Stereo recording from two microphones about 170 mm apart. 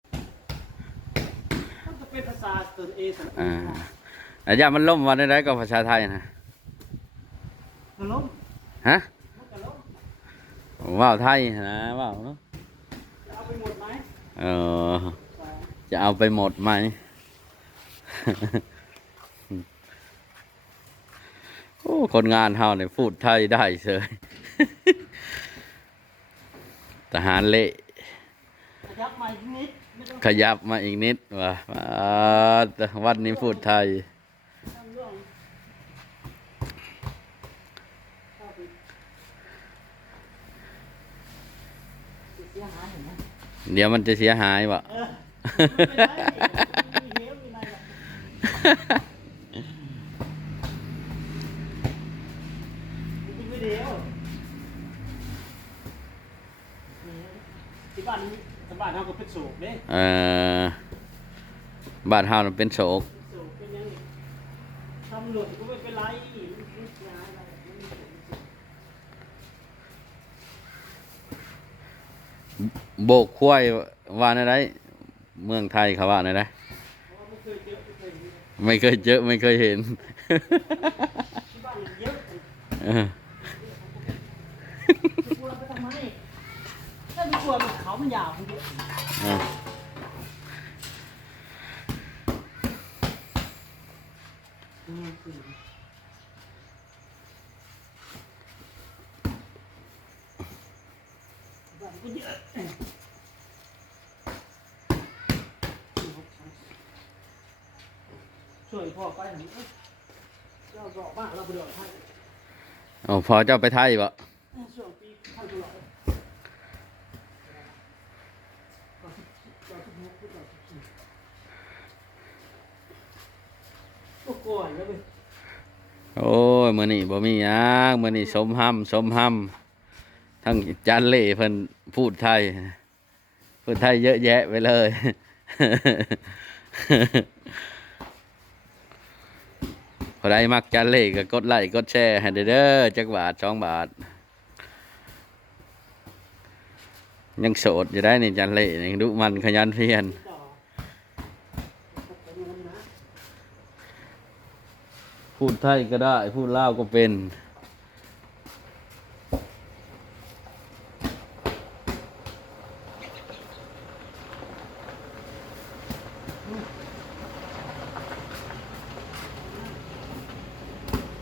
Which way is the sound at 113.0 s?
15° right (ahead or behind).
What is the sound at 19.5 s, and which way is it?
Speech, 5° right (ahead or behind).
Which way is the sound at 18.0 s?
10° right (ahead or behind).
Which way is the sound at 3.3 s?
10° right (ahead or behind).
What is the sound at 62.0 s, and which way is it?
Speech, 10° right (ahead or behind).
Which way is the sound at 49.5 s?
35° right (ahead or behind).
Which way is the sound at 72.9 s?
20° right (ahead or behind).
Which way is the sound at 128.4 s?
10° right (ahead or behind).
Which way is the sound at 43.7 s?
10° right (ahead or behind).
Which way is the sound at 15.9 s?
20° right (ahead or behind).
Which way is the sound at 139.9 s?
10° right (ahead or behind).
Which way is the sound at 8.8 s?
20° right (ahead or behind).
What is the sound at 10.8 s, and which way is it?
Speech, 15° right (ahead or behind).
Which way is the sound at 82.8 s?
10° right (ahead or behind).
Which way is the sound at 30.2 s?
15° right (ahead or behind).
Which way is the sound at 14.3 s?
5° right (ahead or behind).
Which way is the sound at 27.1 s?
10° right (ahead or behind).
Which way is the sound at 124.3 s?
10° right (ahead or behind).